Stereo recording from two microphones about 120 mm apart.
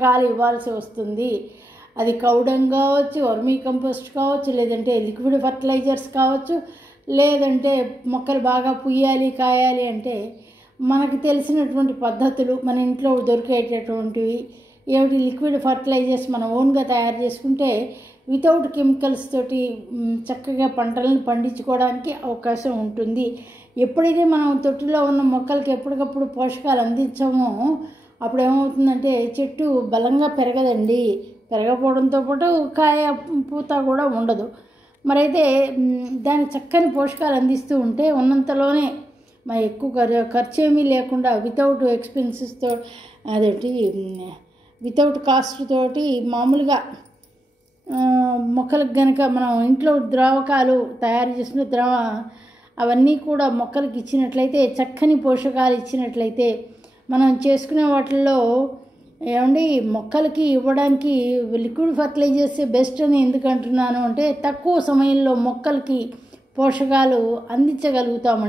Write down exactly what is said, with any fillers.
కాలు ఇవ్వాల్సి వస్తుంది. అది కౌడం కావచ్చు, వర్మీ కంపోస్ట్ కావచ్చు, లేదంటే లిక్విడ్ ఫర్టిలైజర్స్ కావచ్చు, లేదంటే మొక్కలు బాగా పుయ్యాలి కాయాలి అంటే మనకు తెలిసినటువంటి పద్ధతులు మన ఇంట్లో దొరికేటటువంటివి ఏమిటి లిక్విడ్ ఫర్టిలైజర్స్ మనం ఓన్గా తయారు చేసుకుంటే వితౌట్ కెమికల్స్ తోటి చక్కగా పంటలను పండించుకోవడానికి అవకాశం ఉంటుంది. ఎప్పుడైతే మనం తొట్టిలో ఉన్న మొక్కలకి ఎప్పటికప్పుడు పోషకాలు అందించామో అప్పుడు ఏమవుతుందంటే చెట్టు బలంగా పెరగదండి. పెరగకపోవడంతో పాటు కాయ పూత కూడా ఉండదు. మరైతే దాని చక్కని పోషకాలు అందిస్తూ ఉంటే ఉన్నంతలోనే మరి ఎక్కువ ఖర్చు ఏమీ లేకుండా వితౌట్ ఎక్స్పెన్సెస్తో అదేంటి వితౌట్ కాస్ట్ తోటి మామూలుగా మొక్కలకు కనుక మనం ఇంట్లో ద్రావకాలు తయారు చేసిన ద్రవ అవన్నీ కూడా మొక్కలకు ఇచ్చినట్లయితే చక్కని పోషకాలు ఇచ్చినట్లయితే మనం చేసుకునే వాటిల్లో ఏమండి మొక్కలకి ఇవ్వడానికి లిక్విడ్ ఫర్టిలైజర్స్ బెస్ట్ అని ఎందుకు అంటున్నాను అంటే తక్కువ సమయంలో మొక్కలకి పోషకాలు అందించగలుగుతామండి.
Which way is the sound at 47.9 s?
30° right (ahead or behind).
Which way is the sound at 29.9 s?
35° right (ahead or behind).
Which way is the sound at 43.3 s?
40° right (ahead or behind).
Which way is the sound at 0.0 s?
15° right (ahead or behind).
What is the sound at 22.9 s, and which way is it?
A woman's voice, 10° right (ahead or behind).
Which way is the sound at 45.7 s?
35° right (ahead or behind).